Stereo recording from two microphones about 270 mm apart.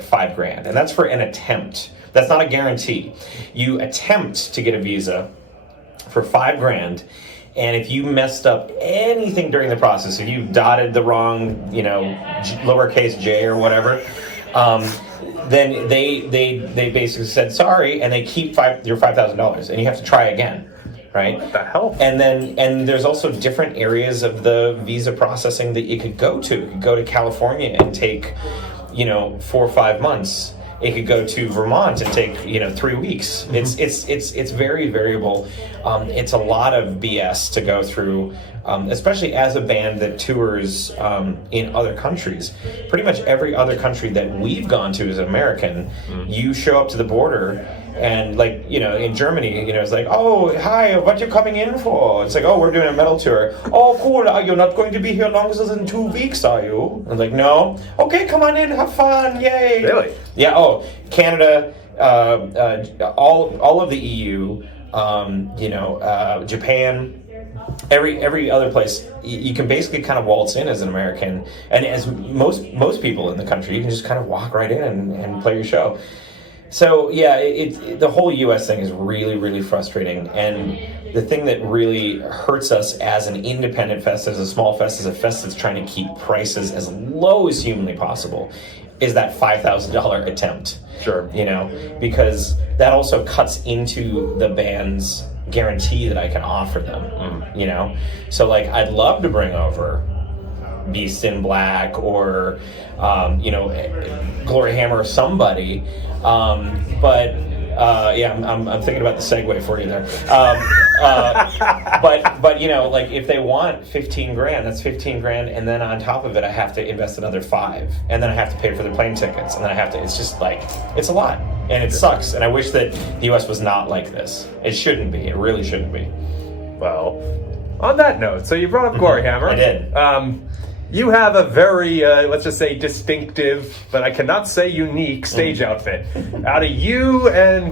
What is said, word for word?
five grand. And that's for an attempt. That's not a guarantee. You attempt to get a visa for five grand. And if you messed up anything during the process, if you dotted the wrong, you know, lowercase j or whatever, um, then they they they basically said sorry, and they keep five your five thousand dollars, and you have to try again. Right? What the hell? And then, and there's also different areas of the visa processing that you could go to. You could go to California and take, you know, four or five months. It could go to Vermont and take, you know, three weeks. Mm-hmm. It's it's it's it's very variable. Um, it's a lot of B S to go through, um, especially as a band that tours um, in other countries. Pretty much every other country that we've gone to as an American, mm-hmm. you show up to the border. And like, you know, in Germany, you know, it's like, oh, hi, what you coming in for? It's like, oh, we're doing a metal tour. Oh, cool. Are you not going to be here longer than two weeks, are you? I'm like, no. Okay, come on in, have fun, yay. Really? Yeah, oh, Canada, uh, uh, all all of the E U, um, you know, uh, Japan, every every other place, you can basically kind of waltz in as an American. And as most most people in the country, you can just kind of walk right in and, and play your show. So yeah, it, it, the whole U S thing is really, really frustrating, and the thing that really hurts us as an independent fest, as a small fest, as a fest that's trying to keep prices as low as humanly possible, is that five thousand dollars attempt. Sure. You know, because that also cuts into the band's guarantee that I can offer them. Mm. You know, so like I'd love to bring over Beast in Black or um, you know, Glory Hammer or somebody, um, but uh, yeah, I'm, I'm, I'm thinking about the segue for you there. Um, uh, but but you know, like if they want fifteen grand, that's fifteen grand, and then on top of it, I have to invest another five, and then I have to pay for their plane tickets, and then I have to. It's just like it's a lot, and it sucks. And I wish that the U S was not like this. It shouldn't be. It really shouldn't be. Well, on that note, so you brought up Glory Hammer. I did. Um, You have a very, uh, let's just say, distinctive, but I cannot say unique stage outfit. Out of you and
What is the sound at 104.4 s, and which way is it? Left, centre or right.
Speech, centre.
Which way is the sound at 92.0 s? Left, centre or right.
Centre.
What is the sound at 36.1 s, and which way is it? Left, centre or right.
Speech, centre.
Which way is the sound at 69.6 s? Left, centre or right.
Centre.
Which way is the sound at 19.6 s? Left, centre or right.
Centre.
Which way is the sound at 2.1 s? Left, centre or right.
Centre.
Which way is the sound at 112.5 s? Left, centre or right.
Centre.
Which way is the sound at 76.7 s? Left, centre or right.
Centre.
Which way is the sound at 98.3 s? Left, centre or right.
Centre.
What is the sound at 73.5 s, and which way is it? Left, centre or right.
Speech, centre.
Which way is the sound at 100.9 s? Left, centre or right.
Centre.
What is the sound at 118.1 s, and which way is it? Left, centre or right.
Speech, centre.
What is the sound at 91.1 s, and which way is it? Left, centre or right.
Speech, centre.